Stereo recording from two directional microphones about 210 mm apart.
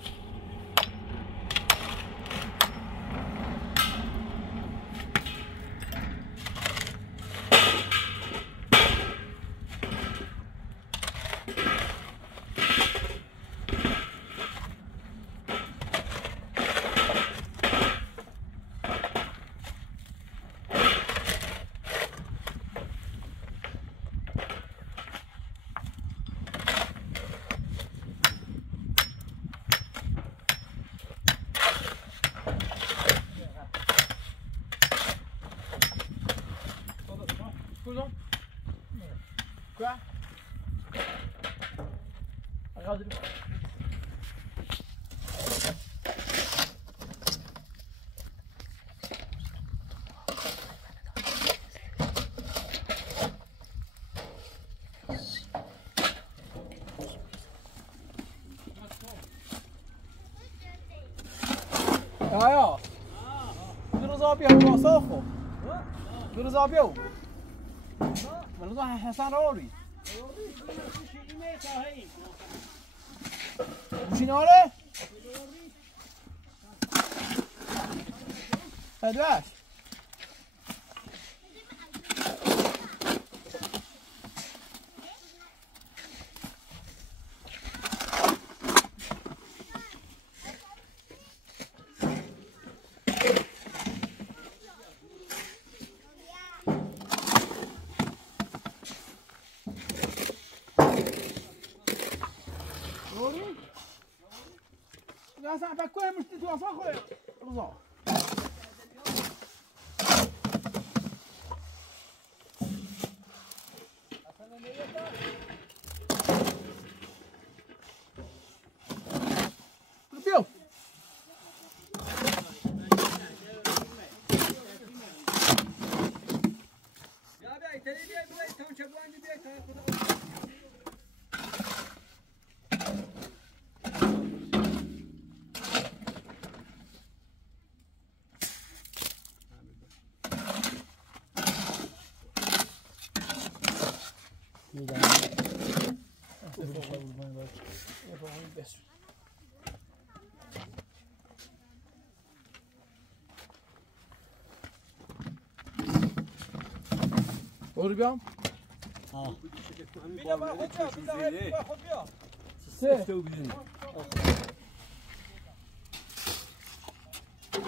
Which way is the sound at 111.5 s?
40° left (ahead or behind).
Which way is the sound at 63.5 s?
10° right (ahead or behind).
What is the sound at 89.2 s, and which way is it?
Rowboat, 25° left (ahead or behind).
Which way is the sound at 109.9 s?
15° right (ahead or behind).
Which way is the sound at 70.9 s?
55° right (ahead or behind).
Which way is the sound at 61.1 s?
5° right (ahead or behind).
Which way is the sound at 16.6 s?
Centre (ahead or behind).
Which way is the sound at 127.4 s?
65° right (ahead or behind).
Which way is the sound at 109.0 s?
20° right (ahead or behind).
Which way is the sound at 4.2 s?
30° right (ahead or behind).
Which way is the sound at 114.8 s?
45° left (ahead or behind).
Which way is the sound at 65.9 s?
15° right (ahead or behind).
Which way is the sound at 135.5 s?
5° right (ahead or behind).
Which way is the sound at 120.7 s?
30° left (ahead or behind).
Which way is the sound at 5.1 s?
35° right (ahead or behind).